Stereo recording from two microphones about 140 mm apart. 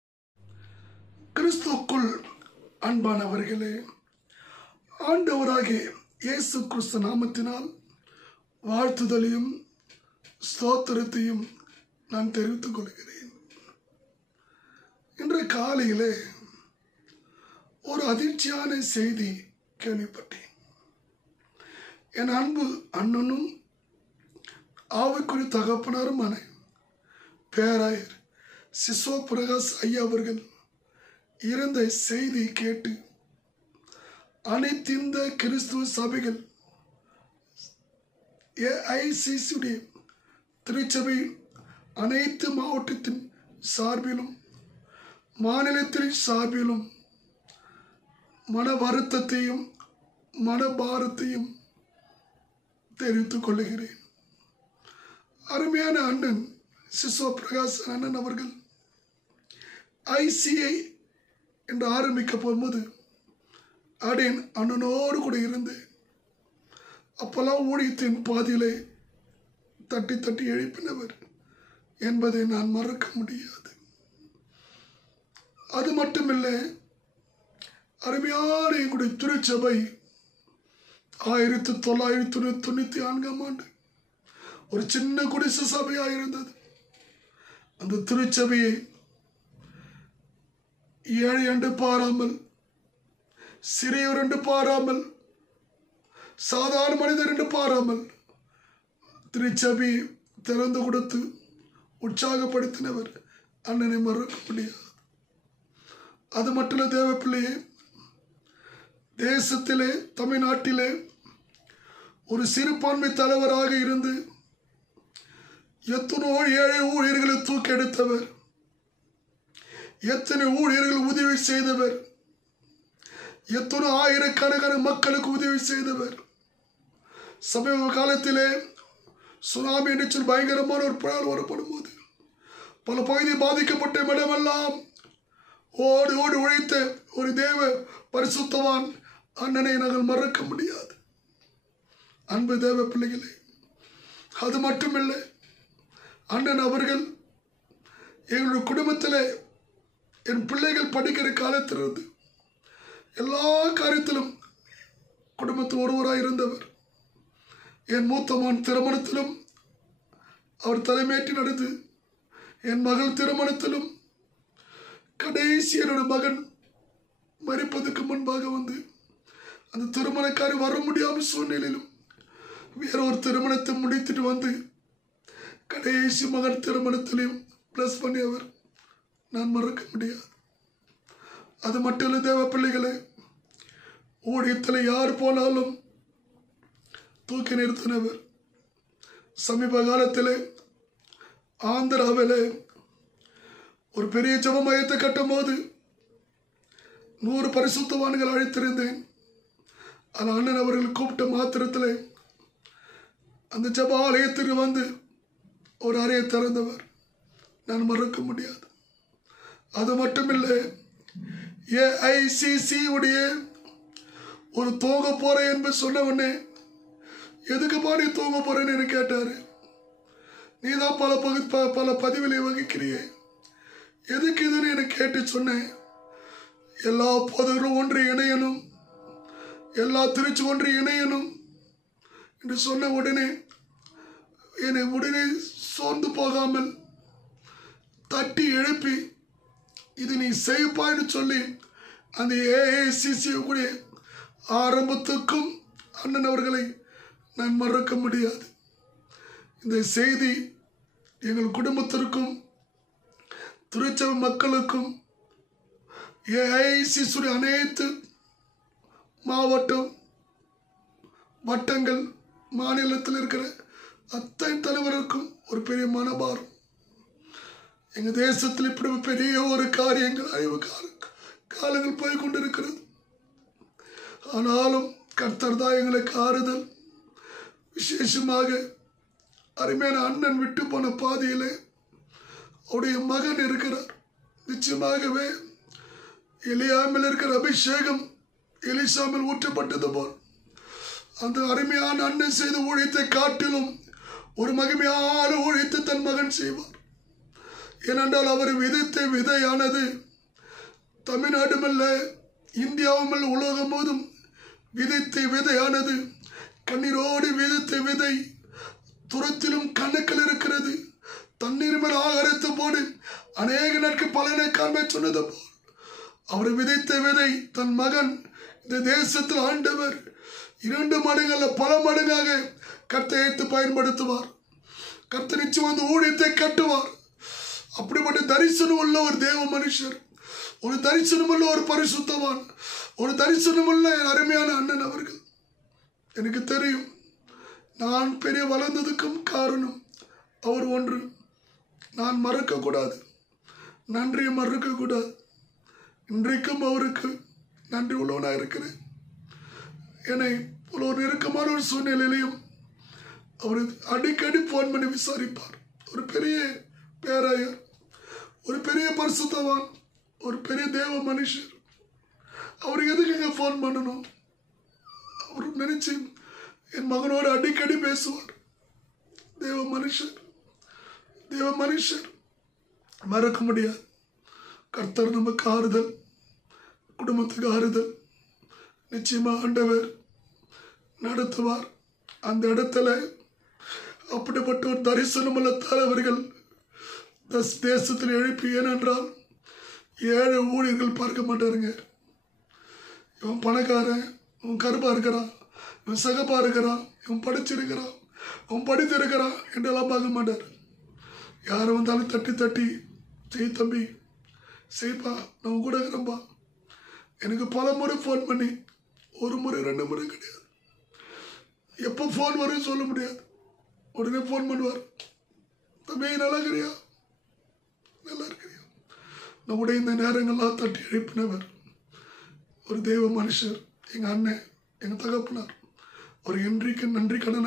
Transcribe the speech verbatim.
கிறிஸ்துவுக்குள் அன்பானவர்களே, ஆண்டவராகிய இயேசு கிறிஸ்து நாமத்தினால் வாழ்த்துதலையும் ஸ்தோத்திரத்தையும் நான் தெரிவித்துக் கொள்கிறேன். இன்று காலையிலே ஒரு அதிர்ச்சியான செய்தி கேள்விப்பட்டேன். என் அன்பு அண்ணனும் ஆவிக்குரிய தகப்பனருமான பேராயர் சிசோ பிரகாஷ் ஐயா அவர்கள் இறந்த செய்தி கேட்டு அனைத்திந்த கிறிஸ்துவ சபைகள் ஏஐசிசியுடைய திருச்சபையில் அனைத்து மாவட்டத்தின் சார்பிலும் மாநிலத்தின் சார்பிலும் மன வருத்தத்தையும் மனபாரத்தையும் தெரிவித்துக் கொள்ளுகிறேன். அருமையான அண்ணன் சிசோ பிரகாஷ் அண்ணன் அவர்கள் ஐசிஐ என்று ஆரம்பிக்க போகும்போது அடேன் அண்ணனோடு கூட இருந்து அப்பெல்லாம் ஊழியத்தின் பாதியிலே தட்டி தட்டி எழுப்பினவர் என்பதை நான் மறக்க முடியாது. அது மட்டுமில்லை, அருமையான எங்களுடைய திருச்சபை ஆயிரத்தி தொள்ளாயிரத்தி தொண்ணூற்றி நான்காம் ஆண்டு ஒரு சின்ன குடிசை சபையாக இருந்தது. அந்த திருச்சபையை ஏழை என்று பாராமல், சிறியோர் என்று பாராமல், சாதாரண மனிதர் என்று பாராமல் திருச்சபையை திறந்து கொடுத்து உற்சாகப்படுத்தினவர் அண்ணனை மறக்க முடியாது. அது மட்டும் தேவ பிள்ளையே, தேசத்திலே தமிழ்நாட்டிலே ஒரு சிறுபான்மை தலைவராக இருந்து எத்தனோ ஏழை ஊழியர்களை தூக்கெடுத்தவர், எத்தனை ஊழியர்கள் உதவி செய்தவர், எத்தனை ஆயிரக்கணக்கான மக்களுக்கு உதவி செய்தவர். சமீப காலத்திலே சுனாமி என்று சொல்லி பயங்கரமான ஒரு புயல் வரப்படும் போது பல பகுதி பாதிக்கப்பட்ட இடமெல்லாம் ஓடி ஓடி உழைத்த ஒரு தேவ பரிசுத்தவான் அண்ணனை நாங்கள் மறக்க முடியாது. அன்பு தேவ பிள்ளைகளே, அது மட்டுமில்லை, அண்ணன் அவர்கள் எங்களுடைய குடும்பத்தில் என் பிள்ளைகள் படிக்கிற காலத்திலிருந்து எல்லா காரியத்திலும் குடும்பத்தில் ஒருவராக இருந்தவர். என் மூத்தமான் திருமணத்திலும் அவர் தலைமையேற்று நடந்து, என் மகள் திருமணத்திலும் கடைசி என்னோட மகன் மரிப்பதற்கு முன்பாக வந்து அந்த திருமணக்காரி வர முடியாமல் சூழ்நிலையிலும் வேற ஒரு திருமணத்தை முடித்துட்டு வந்து கடைசி மகன் திருமணத்திலையும் பிளஸ் பண்ணியவர் நான் மறக்க முடியாது. அது மட்டும் இல்லை தேவ பிள்ளைகளே, ஊழியத்தில் யார் போனாலும் தூக்கி நிறுத்தினவர். சமீப காலத்தில் ஆந்திராவில் ஒரு பெரிய ஜெப மையத்தை கட்டும் போது நூறு பரிசுத்தவான்கள் அழைத்திருந்தேன். ஆனால் அண்ணன் அவர்கள் கூப்பிட்ட மாத்திரத்தில் அந்த ஜெப ஆலயத்திற்கு வந்து ஒரு அறையை திறந்தவர் நான் மறக்க முடியாது. அது மட்டுமில்லை, ஏஐசிசி உடைய ஒரு தூங்க போறேன் என்று சொன்ன உடனே எதுக்குப்பா நீ தூங்க போறேன்னு எனக்கு கேட்டாரு. நீ தான் பல பகு பல பதிவிலை வகிக்கிறியே, எதுக்கு இதுன்னு எனக்கு கேட்டு சொன்னேன். எல்லா பொதுகளும் ஒன்று இணையணும், எல்லா திருச்சி ஒன்று இணையணும், என்று சொன்ன உடனே என்னை உடனே சோர்ந்து போகாமல் தட்டி எழுப்பி இது நீ செய்ப்பான்னு சொல்லி அந்த ஏஐசிசி கூட ஆரம்பத்துக்கும் அண்ணன் அவர்களை நான் மறக்க முடியாது. இந்த செய்தி எங்கள் குடும்பத்திற்கும் திருச்சபை மக்களுக்கும் ஏஐசிசி அனைத்து மாவட்டம் வட்டங்கள் மாநிலத்தில் இருக்கிற அத்தனை தலைவருக்கும் ஒரு பெரிய மனபாரம். எங்கள் தேசத்தில் இப்படி பெரிய ஒரு காரியங்கள் அழிவு கால காலங்கள் போய் கொண்டிருக்கிறது. ஆனாலும் கர்த்தர் தான் எங்களுக்கு ஆறுதல். விசேஷமாக அருமையான அண்ணன் விட்டு போன பாதையிலே அவருடைய மகன் இருக்கிறார். நிச்சயமாகவே எலியாமில் இருக்கிற அபிஷேகம் எலிசாமில் ஊற்றப்பட்டது போல் அந்த அருமையான அண்ணன் செய்த ஊழியத்தை காட்டிலும் ஒரு மகிமையான ஊழியத்தை தன் மகன் செய்வார். ஏனென்றால் அவர் விதைத்த விதையானது தமிழ்நாடும் அல்ல, இந்தியாவும் அல்ல, உலகம் போதும் விதைத்த விதையானது கண்ணீரோடு விதைத்த விதை துரத்திலும் கணக்கில் இருக்கிறது. தண்ணீர் மேல் ஆகாரத்தை போடு அநேக நாட்கள் பலனை காண்ப சொன்னது போல் அவர் விதைத்த விதை தன் மகன் இந்த தேசத்தில் ஆண்டவர் இரண்டு மடங்கு பல மடங்காக கர்த்தரை எடுத்து பயன்படுத்துவார். கர்த்தர் நிச்சயம் அந்த ஊழியத்தை கட்டுவார். அப்படிப்பட்ட தரிசனம் உள்ள ஒரு தேவ மனுஷர், ஒரு தரிசனம் உள்ள ஒரு பரிசுத்தவான், ஒரு தரிசனம் உள்ள அருமையான அண்ணன் அவர்கள். எனக்கு தெரியும் நான் பெரிய வளர்ந்ததுக்கும் காரணம் அவர் ஒன்று. நான் மறக்கக்கூடாது, நன்றியை மறக்கக்கூடாது. இன்றைக்கும் அவருக்கு நன்றி உள்ளவனாக இருக்கிறேன். என்னை ஒரு நெருக்கமான ஒரு சூழ்நிலையிலையும் அவர் அடிக்கடி போன் பண்ணி விசாரிப்பார். ஒரு பெரிய பேராயர், ஒரு பெரிய பரிசுத்தவான், ஒரு பெரிய தேவ மனுஷர். அவருக்கு எதுக்குங்க ஃபோன் பண்ணணும்? அவர் நினைச்சு என் மகனோடு அடிக்கடி பேசுவார். தேவ மனுஷர், தேவ மனுஷர் மறக்க முடியாது. கர்த்தர் நமக்கு ஆறுதல், குடும்பத்துக்கு ஆறுதல். நிச்சயமா ஆண்டவர் நடத்துவார். அந்த இடத்துல அப்படிப்பட்ட ஒரு தரிசனமுள்ள தலைவர்கள் தேசத்தில் எழுப்பி, ஏனென்றால் ஏழை ஊழியர்கள் பார்க்க மாட்டாருங்க. இவன் பணக்காரன், இவன் கருப்பா இருக்கிறான், இவன் சகப்பா இருக்கிறான், இவன் படிச்சிருக்கிறான், இவன் படித்திருக்கிறான் என்றெல்லாம் பார்க்க மாட்டார். யாரும் வந்தாலும் தட்டி தட்டி செய் தம்பி, செய்ப்பா, நான் கூட இருக்கிறேன்ப்பா. எனக்கு பல முறை ஃபோன் பண்ணி, ஒரு முறை ரெண்டு முறை கிடையாது, எப்போ ஃபோன் வரும்னு சொல்ல முடியாது. உடனே ஃபோன் பண்ணுவார். தம்பி நல்லா இருக்கிறியா, நல்லா இருக்கிறியா. நம்முடைய இந்த நேரங்கள்லாம் தட்டி எழுப்பினவர் ஒரு தெய்வ மனுஷர், எங்கள் அண்ணன், எங்கள் தகப்பனார். ஒரு என்றைக்கு நன்றி கடன்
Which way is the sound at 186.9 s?
20° left (ahead or behind).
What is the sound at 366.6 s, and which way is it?
A man's voice, 20° left (ahead or behind).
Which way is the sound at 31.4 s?
20° left (ahead or behind).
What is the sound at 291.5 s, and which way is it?
A man's voice, 20° left (ahead or behind).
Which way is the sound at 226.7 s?
20° left (ahead or behind).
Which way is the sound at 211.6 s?
20° left (ahead or behind).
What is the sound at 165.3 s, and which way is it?
A man's voice, 20° left (ahead or behind).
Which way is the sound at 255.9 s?
20° left (ahead or behind).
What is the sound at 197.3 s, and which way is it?
Speech, 20° left (ahead or behind).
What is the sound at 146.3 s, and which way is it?
A man's voice, 20° left (ahead or behind).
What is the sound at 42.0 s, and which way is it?
Speech, 20° left (ahead or behind).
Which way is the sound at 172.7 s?
20° left (ahead or behind).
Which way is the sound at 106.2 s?
15° right (ahead or behind).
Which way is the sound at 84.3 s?
20° left (ahead or behind).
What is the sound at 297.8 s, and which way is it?
A man's voice, 20° left (ahead or behind).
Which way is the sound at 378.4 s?
20° left (ahead or behind).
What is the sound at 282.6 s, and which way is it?
Speech, 20° left (ahead or behind).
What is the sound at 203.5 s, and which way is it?
Speech, 20° left (ahead or behind).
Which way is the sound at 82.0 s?
20° left (ahead or behind).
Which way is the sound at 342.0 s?
20° left (ahead or behind).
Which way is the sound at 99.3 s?
20° left (ahead or behind).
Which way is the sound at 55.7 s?
20° left (ahead or behind).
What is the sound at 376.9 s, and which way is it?
A man's voice, 20° left (ahead or behind).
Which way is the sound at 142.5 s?
20° left (ahead or behind).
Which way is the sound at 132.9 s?
20° left (ahead or behind).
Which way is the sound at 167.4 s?
20° left (ahead or behind).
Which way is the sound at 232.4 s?
20° left (ahead or behind).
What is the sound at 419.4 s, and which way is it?
Speech, 20° left (ahead or behind).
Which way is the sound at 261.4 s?
20° left (ahead or behind).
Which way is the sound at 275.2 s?
20° left (ahead or behind).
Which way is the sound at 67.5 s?
20° left (ahead or behind).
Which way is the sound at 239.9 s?
20° left (ahead or behind).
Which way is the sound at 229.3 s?
20° left (ahead or behind).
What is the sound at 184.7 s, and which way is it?
Speech, 20° left (ahead or behind).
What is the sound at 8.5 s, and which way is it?
Speech, 20° left (ahead or behind).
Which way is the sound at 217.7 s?
20° left (ahead or behind).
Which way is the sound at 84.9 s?
20° left (ahead or behind).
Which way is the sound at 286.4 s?
20° left (ahead or behind).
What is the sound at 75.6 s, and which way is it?
Speech, 20° left (ahead or behind).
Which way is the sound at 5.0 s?
15° left (ahead or behind).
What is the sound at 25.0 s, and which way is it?
Speech, 20° left (ahead or behind).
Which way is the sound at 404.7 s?
20° left (ahead or behind).